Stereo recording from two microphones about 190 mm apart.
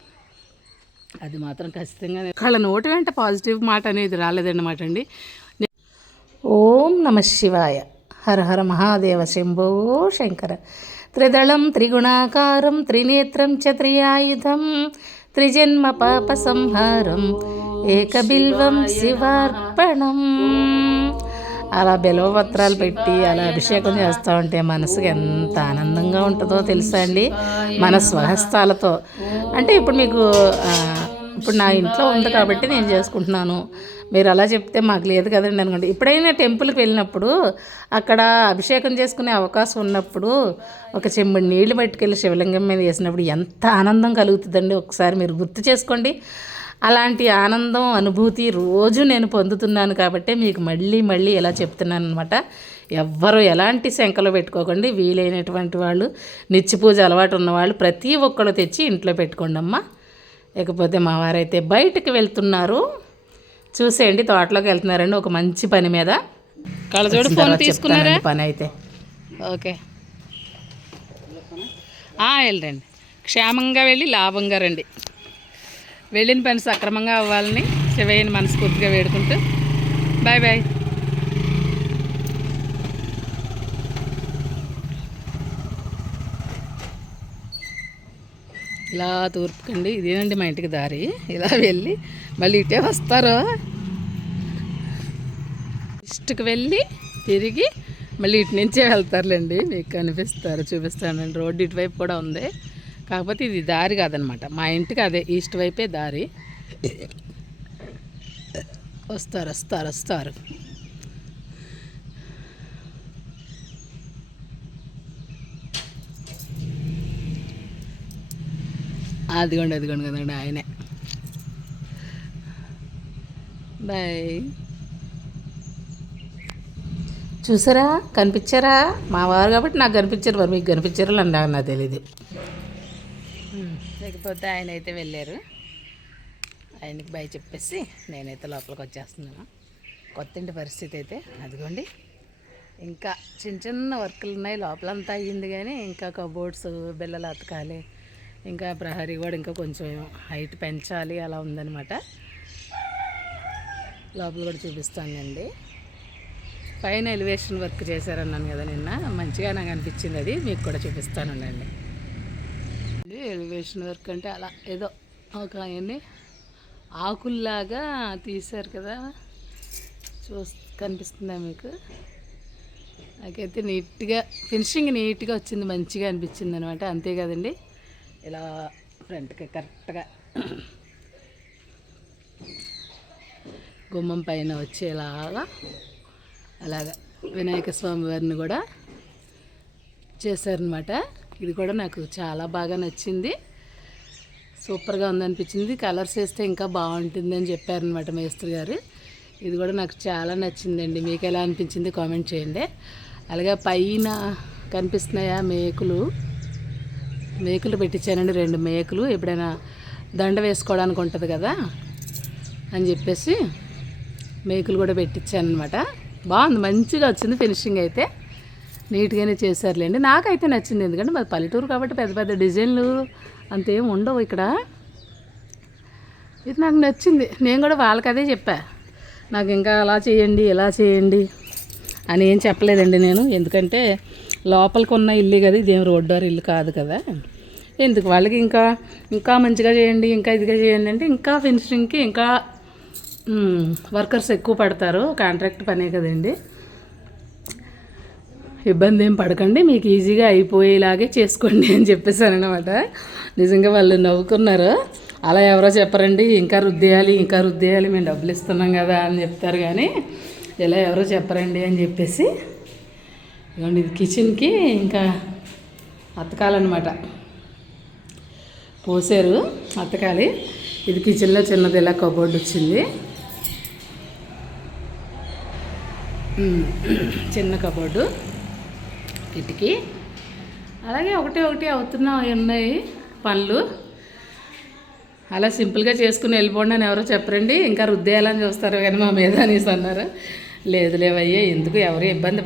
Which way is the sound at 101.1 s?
Centre (ahead or behind).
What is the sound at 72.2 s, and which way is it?
Speech, centre (ahead or behind).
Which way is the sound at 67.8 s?
5° right (ahead or behind).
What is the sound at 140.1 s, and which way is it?
Speech, 20° right (ahead or behind).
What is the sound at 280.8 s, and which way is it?
A woman's voice, 10° right (ahead or behind).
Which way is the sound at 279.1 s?
5° right (ahead or behind).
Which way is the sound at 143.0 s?
15° right (ahead or behind).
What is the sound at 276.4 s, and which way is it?
Speech, centre (ahead or behind).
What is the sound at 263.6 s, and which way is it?
A woman's voice, centre (ahead or behind).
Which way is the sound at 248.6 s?
10° right (ahead or behind).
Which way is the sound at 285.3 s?
10° right (ahead or behind).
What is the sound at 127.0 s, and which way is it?
A woman's voice, 15° right (ahead or behind).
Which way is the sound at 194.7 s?
Centre (ahead or behind).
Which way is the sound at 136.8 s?
5° right (ahead or behind).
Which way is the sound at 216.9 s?
10° left (ahead or behind).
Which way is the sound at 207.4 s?
Centre (ahead or behind).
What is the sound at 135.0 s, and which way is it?
Speech, centre (ahead or behind).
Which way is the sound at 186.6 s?
5° right (ahead or behind).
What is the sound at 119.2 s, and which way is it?
Speech, centre (ahead or behind).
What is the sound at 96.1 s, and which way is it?
Speech, centre (ahead or behind).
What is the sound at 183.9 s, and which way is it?
Speech, 5° right (ahead or behind).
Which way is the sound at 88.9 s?
Centre (ahead or behind).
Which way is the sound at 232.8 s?
20° right (ahead or behind).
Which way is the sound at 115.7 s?
35° left (ahead or behind).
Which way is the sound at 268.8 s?
5° right (ahead or behind).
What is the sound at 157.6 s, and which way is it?
Speech, 10° right (ahead or behind).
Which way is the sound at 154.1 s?
20° right (ahead or behind).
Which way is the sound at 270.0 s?
10° right (ahead or behind).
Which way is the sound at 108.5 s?
Centre (ahead or behind).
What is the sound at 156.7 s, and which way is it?
Speech, 15° right (ahead or behind).